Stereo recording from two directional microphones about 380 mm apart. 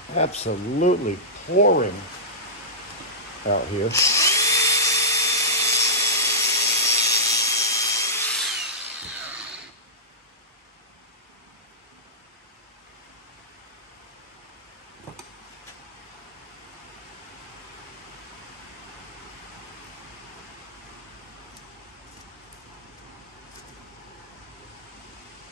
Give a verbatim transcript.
absolutely pouring out here.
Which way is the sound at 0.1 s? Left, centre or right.
Centre.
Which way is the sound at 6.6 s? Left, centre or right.
Centre.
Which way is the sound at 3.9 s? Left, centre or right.
Centre.